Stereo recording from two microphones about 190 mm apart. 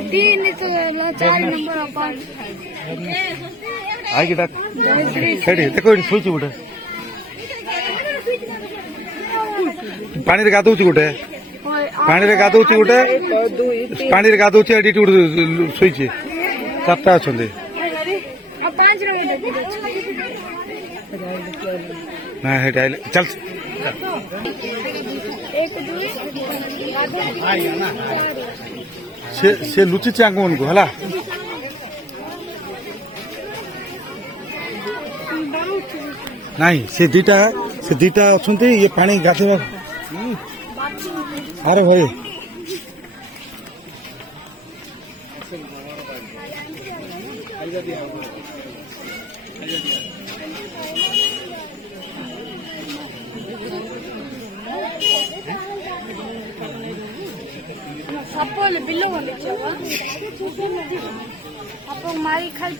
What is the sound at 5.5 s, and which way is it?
A man's voice, centre (ahead or behind).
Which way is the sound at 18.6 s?
60° right (ahead or behind).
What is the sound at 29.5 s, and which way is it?
Speech, 20° left (ahead or behind).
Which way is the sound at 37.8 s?
45° right (ahead or behind).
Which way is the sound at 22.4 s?
10° right (ahead or behind).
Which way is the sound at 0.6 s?
30° right (ahead or behind).